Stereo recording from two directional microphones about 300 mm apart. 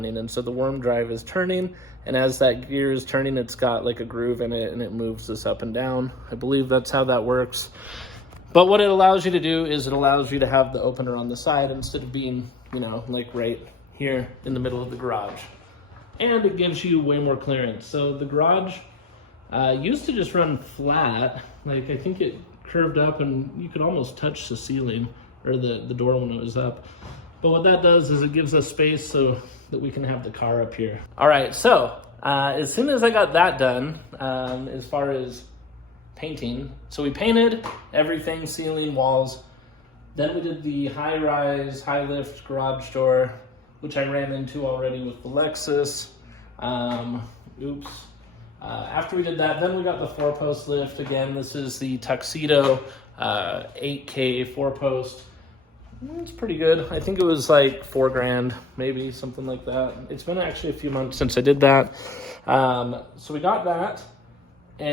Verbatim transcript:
And so the worm drive is turning, and as that gear is turning, it's got like a groove in it and it moves this up and down. I believe that's how that works. But what it allows you to do is it allows you to have the opener on the side instead of being, you know, like right here in the middle of the garage. And it gives you way more clearance. So the garage uh, used to just run flat. Like I think it curved up and you could almost touch the ceiling or the, the door when it was up. But what that does is it gives us space so that we can have the car up here. All right, so uh, as soon as I got that done, um, as far as painting, so we painted everything, ceiling, walls. Then we did the high-rise, high-lift garage door, which I ran into already with the Lexus. Um, oops. Uh, after we did that, then we got the four-post lift. Again, this is the Tuxedo uh, eight K four-post. It's pretty good. I think it was like four grand, maybe something like that. It's been actually a few months since I did that. Um, so we got that.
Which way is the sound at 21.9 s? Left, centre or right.
Left.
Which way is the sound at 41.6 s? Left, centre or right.
Centre.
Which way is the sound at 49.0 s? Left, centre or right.
Centre.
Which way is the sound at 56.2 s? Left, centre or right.
Centre.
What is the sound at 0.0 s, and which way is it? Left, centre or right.
A man's voice, centre.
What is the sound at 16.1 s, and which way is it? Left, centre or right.
Speech, centre.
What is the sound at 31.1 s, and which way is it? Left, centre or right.
Speech, centre.